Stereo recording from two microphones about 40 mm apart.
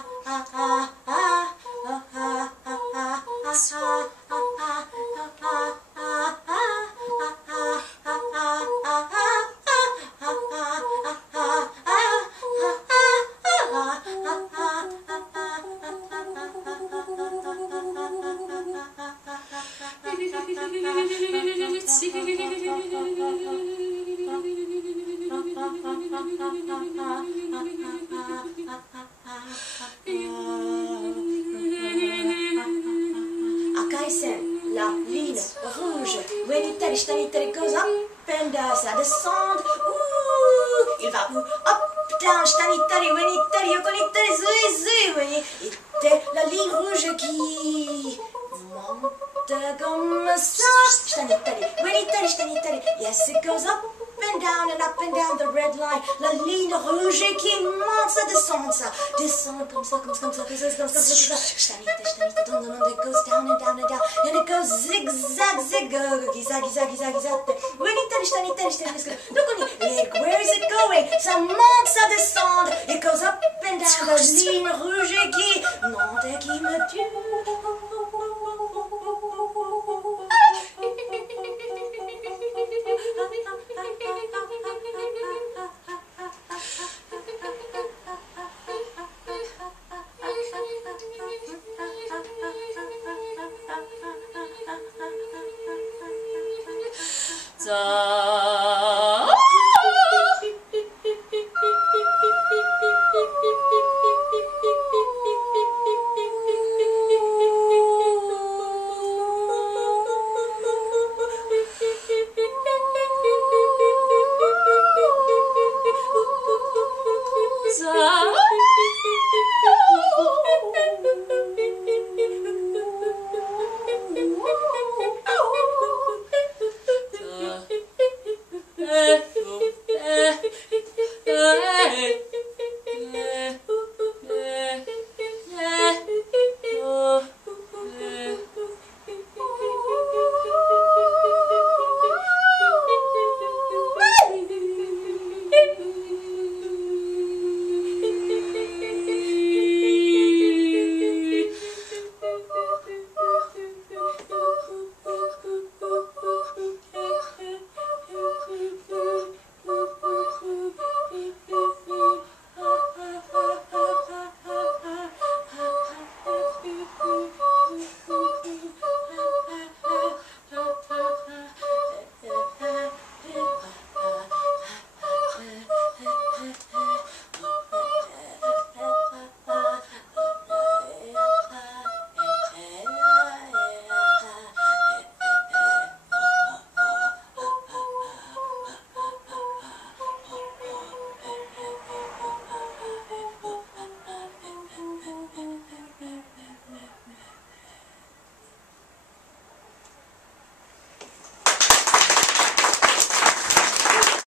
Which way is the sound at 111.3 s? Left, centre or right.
Centre.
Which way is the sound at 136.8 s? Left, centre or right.
Centre.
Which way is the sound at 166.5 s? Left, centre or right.
Left.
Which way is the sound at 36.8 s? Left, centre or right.
Centre.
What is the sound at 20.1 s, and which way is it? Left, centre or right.
Music, centre.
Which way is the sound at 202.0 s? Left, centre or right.
Left.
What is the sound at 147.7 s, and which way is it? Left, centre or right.
Music, centre.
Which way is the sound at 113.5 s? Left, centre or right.
Centre.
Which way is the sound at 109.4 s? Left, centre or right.
Left.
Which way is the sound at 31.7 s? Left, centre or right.
Centre.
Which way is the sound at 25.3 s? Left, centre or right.
Centre.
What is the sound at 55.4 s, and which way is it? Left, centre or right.
Female singing, centre.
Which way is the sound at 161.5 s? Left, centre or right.
Centre.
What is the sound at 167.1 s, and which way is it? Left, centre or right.
Humming, centre.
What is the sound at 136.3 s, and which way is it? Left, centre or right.
Music, centre.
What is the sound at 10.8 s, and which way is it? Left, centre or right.
Female singing, centre.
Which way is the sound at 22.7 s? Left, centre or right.
Centre.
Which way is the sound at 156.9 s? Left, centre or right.
Centre.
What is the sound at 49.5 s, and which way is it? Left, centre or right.
Female singing, centre.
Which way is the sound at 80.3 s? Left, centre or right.
Centre.